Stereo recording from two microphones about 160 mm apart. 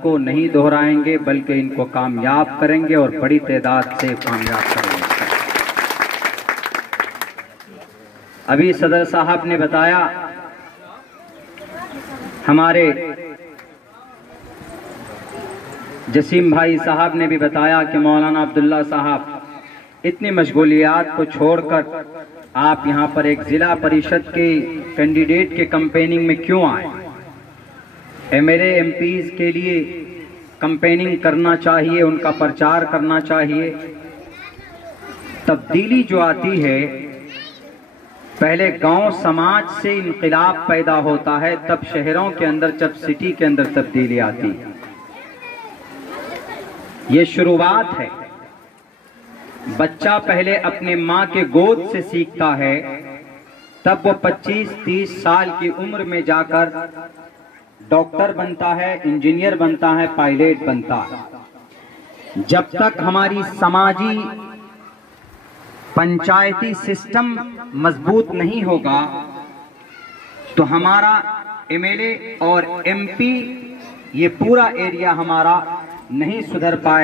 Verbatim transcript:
को नहीं दोहराएंगे बल्कि इनको कामयाब करेंगे और बड़ी तादाद से कामयाब करेंगे। अभी सदर साहब ने बताया हमारे जसीम भाई साहब ने भी बताया कि मौलाना अब्दुल्ला साहब इतनी मशगूलियात को छोड़कर आप यहाँ पर एक जिला परिषद के कैंडिडेट के कैंपेनिंग में क्यों आए। एमएलए एमपीज के लिए कैंपेनिंग करना चाहिए, उनका प्रचार करना चाहिए। तब्दीली जो आती है पहले गांव समाज से इनकलाब पैदा होता है, तब शहरों के अंदर, जब सिटी के अंदर तब्दीली आती है। ये शुरुआत है। बच्चा पहले अपने माँ के गोद से सीखता है, तब वो पच्चीस तीस साल की उम्र में जाकर डॉक्टर बनता है, इंजीनियर बनता है, पायलट बनता है। जब तक हमारी समाजी पंचायती सिस्टम मजबूत नहीं होगा तो हमारा एमएलए और एमपी ये पूरा एरिया हमारा नहीं सुधर पाए।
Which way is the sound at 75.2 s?
25° right (ahead or behind).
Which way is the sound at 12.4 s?
15° left (ahead or behind).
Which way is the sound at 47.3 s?
25° left (ahead or behind).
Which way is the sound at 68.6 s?
70° right (ahead or behind).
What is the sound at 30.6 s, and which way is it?
A man's voice, 10° left (ahead or behind).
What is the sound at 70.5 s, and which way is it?
A man's voice, 90° right.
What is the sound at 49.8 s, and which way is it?
Speech, 25° left (ahead or behind).